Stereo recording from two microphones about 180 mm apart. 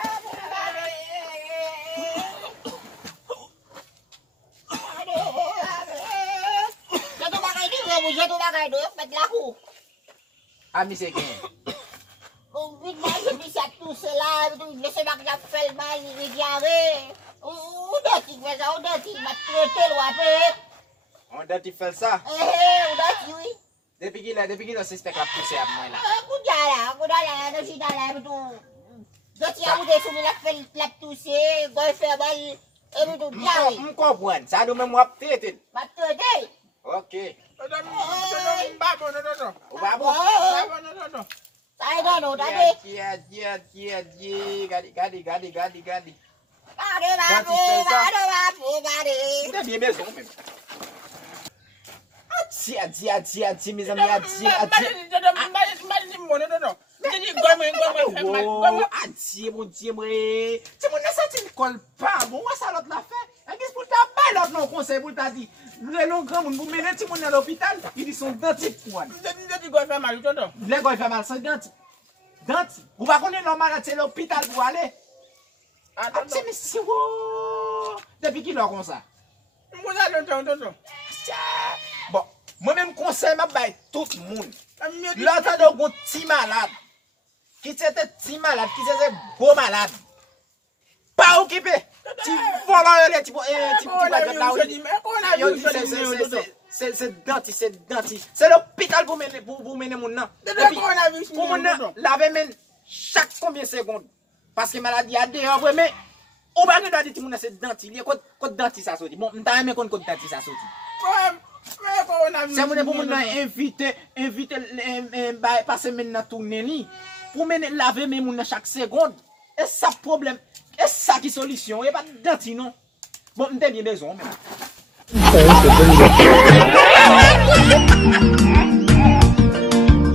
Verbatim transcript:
Satu bagai dua, empat lahu. Ami seke. Kung binaya bisa tu selalu tu lesemak jafel mai ni diare. Udah tiga sa udah tiga betul wapet. Udah tifel sa. Eh, udah cuy. Dia pergi lah, dia pergi lah suspek apa siap mai lah. Aku jalan, aku dah lah, dah si dah lah betul. Dah siap udah sumi lah fel lap tu se, golf bal. Eh betul jalan. Engkau buan, sadu memuap tu tu. Betul deh. Okey. Ada babu no no no. Babu. Babu no no no. Saya dah no tadi. Dia dia dia dia gadi gadi gadi gadi gadi. Gadi babu, gadi babu, gadi. Dah dia besok mem. Aci aci aci aci misam ni aci aci. Mari mari mo no no no. Jadi gua main gua main. Oh, aci mon dieu moi. Cuma nasa tin kolpa, bon salot la fait. Qu'est-ce pour ta balle non conseil pour ta dit. Le long grand moun vous mener ti moun à l'hôpital, ils disent son dentiste pour. Vous dit quoi faire mal tonton. Les quoi faire mal sans dentiste. Dentiste. Vous pas connaître normal c'est l'hôpital pour aller. Attends. C'est monsieur. Depuis qui là comme ça. Moi ça tonton tonton. Bon, moi même conseil m'a bail tout le monde. L'autre de gon petit malade. Qui c'était petit malade, qui c'était beau malade. Pas occupé. Tu voles les tu tu c'est c'est dentiste c'est dentiste c'est l'hôpital pour mener pour vous mener mon nom pour mon nom laver men chaque combien de secondes parce que maladie a dehors mais on va regarder dire tout mon c'est dentiste il code code dentiste ça sorti bon on t'a même code dentiste ça sorti c'est mon pour mon inviter inviter passer maintenant tourner ni pour mener laver men mon chaque seconde et ça problème. Et ça qui solution, il n'y a pas de dentiste non. Bon, on bien besoin mais.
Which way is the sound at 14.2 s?
10° right (ahead or behind).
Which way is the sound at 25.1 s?
5° right (ahead or behind).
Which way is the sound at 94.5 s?
15° left (ahead or behind).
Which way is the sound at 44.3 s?
10° left (ahead or behind).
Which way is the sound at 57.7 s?
5° right (ahead or behind).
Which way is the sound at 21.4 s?
5° left (ahead or behind).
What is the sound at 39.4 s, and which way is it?
Speech, 10° right (ahead or behind).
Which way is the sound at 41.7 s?
10° right (ahead or behind).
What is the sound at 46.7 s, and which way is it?
A woman's voice, 15° right (ahead or behind).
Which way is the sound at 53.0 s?
10° left (ahead or behind).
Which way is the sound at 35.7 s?
10° right (ahead or behind).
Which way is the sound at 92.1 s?
20° left (ahead or behind).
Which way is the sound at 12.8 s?
5° right (ahead or behind).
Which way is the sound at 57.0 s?
Centre (ahead or behind).